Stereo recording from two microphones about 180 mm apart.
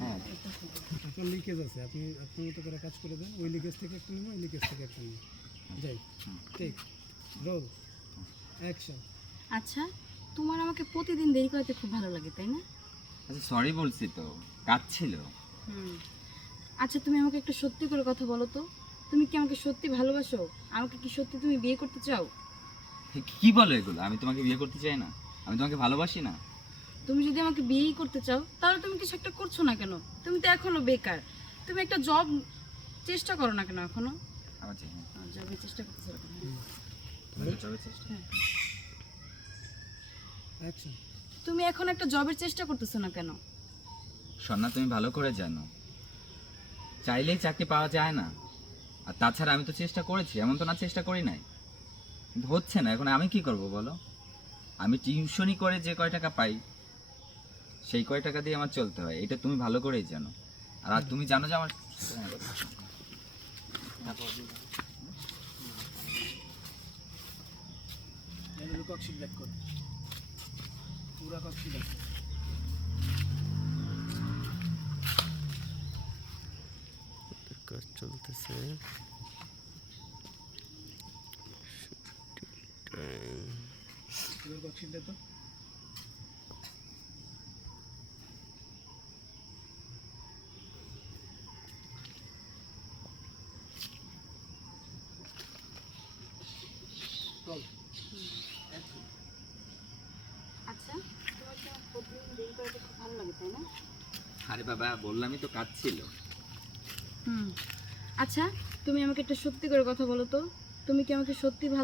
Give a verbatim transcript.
আপনার লিকেজ আছে, আপনি আপনার মতো করে কাজ করে দেন। ওই লিকেজ থেকে একটা নেব, ওই লিকেজ থেকে একটা নেব। যাই, ঠিক, রোল, অ্যাকশন। আচ্ছা, তোমার আমাকে প্রতিদিন দেরি করতে খুব ভালো লাগে, তাই না? আচ্ছা সরি বলছি তো, কাজ ছিল। হুম, আচ্ছা তুমি আমাকে একটু সত্যি করে কথা বলো তো, তুমি কি আমাকে সত্যি ভালোবাসো? আমাকে কি সত্যি তুমি বিয়ে করতে চাও? কি বলো এগুলো? আমি তোমাকে বিয়ে করতে চাই না, আমি তোমাকে ভালোবাসি না। তুমি যদি আমাকে বিয়েই করতে চাও তাহলে তুমি কিছু একটা করছো না কেন? তুমি তো এখনো বেকার, তুমি একটা জব চেষ্টা করো না কেন এখনো? আচ্ছা জবের চেষ্টা করতেছো কেন? জবের চেষ্টা, অ্যাকশন। তুমি এখন একটা জবের চেষ্টা করতেছো না কেন? সোনা তুমি ভালো করে জানো চাইলেই চাকরি পাওয়া যায় না, আর তাছাড়া আমি তো চেষ্টা করেছি, এমন তো না চেষ্টা করি নাই, কিন্তু হচ্ছে না। এখন আমি কি করব বলো? আমি টিউশনি করে যে কয় টাকা পাই সেই কয় টাকা দিয়ে আমার চলতে হয়, এটা তুমি ভালো করেই জানো। আর আর তুমি জানো যে আমার কাজ চলতেছে। আচ্ছা ভালো লাগে তাই না? আরে বাবা বললামই তো কাজ ছিল। হুম, আচ্ছা তুমি আমাকে একটা সত্যি করে কথা বলো তো, তুমি কি আমাকে সত্যি ভালো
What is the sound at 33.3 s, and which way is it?
Speech, 5° left (ahead or behind).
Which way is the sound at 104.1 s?
5° left (ahead or behind).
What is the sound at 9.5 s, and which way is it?
Speech, centre (ahead or behind).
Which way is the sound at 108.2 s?
5° left (ahead or behind).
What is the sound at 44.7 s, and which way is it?
Speech, 5° left (ahead or behind).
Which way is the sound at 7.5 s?
70° left (ahead or behind).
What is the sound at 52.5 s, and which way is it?
Speech, 5° left (ahead or behind).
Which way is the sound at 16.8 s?
5° left (ahead or behind).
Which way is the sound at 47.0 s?
5° left (ahead or behind).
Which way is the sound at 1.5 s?
65° left (ahead or behind).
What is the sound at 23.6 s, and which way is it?
Speech, centre (ahead or behind).